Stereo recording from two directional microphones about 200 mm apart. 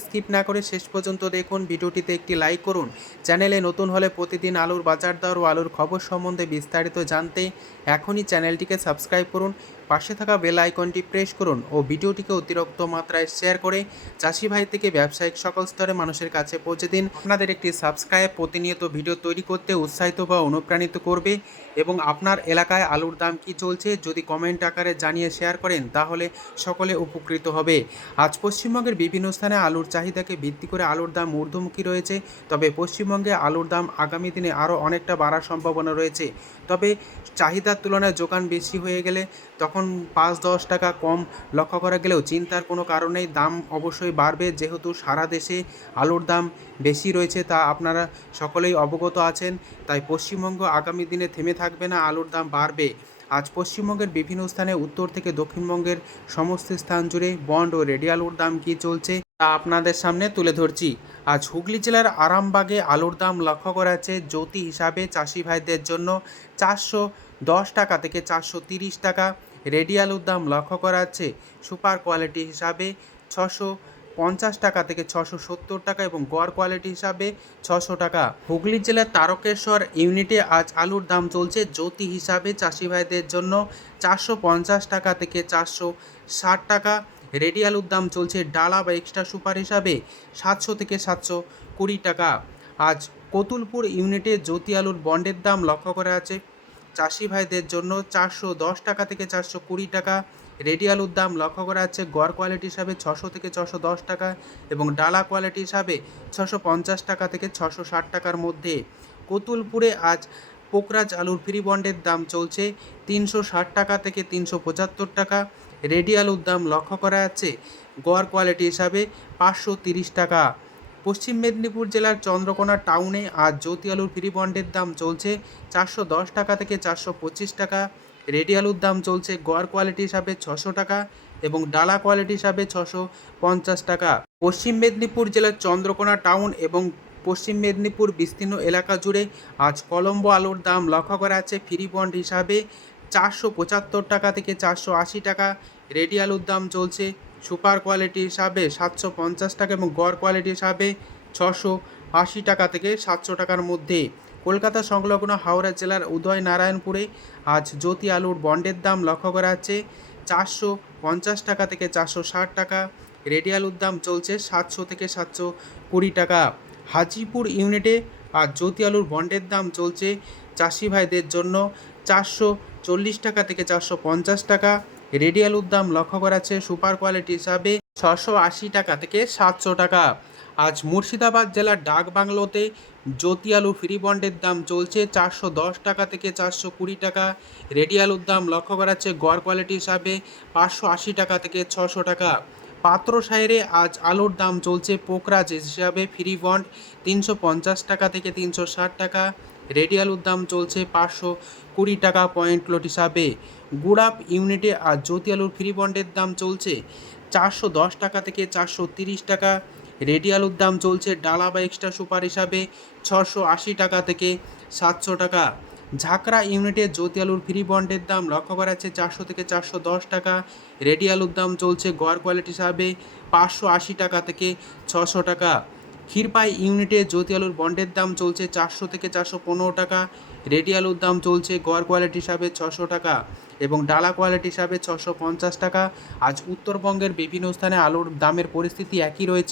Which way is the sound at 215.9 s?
20° left (ahead or behind).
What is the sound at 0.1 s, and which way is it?
Speech, 15° left (ahead or behind).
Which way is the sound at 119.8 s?
20° left (ahead or behind).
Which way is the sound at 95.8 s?
20° left (ahead or behind).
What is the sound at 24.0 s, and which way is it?
Speech, 15° left (ahead or behind).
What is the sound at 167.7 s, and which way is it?
Speech, 20° left (ahead or behind).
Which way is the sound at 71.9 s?
15° left (ahead or behind).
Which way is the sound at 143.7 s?
20° left (ahead or behind).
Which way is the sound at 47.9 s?
15° left (ahead or behind).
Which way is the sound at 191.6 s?
30° left (ahead or behind).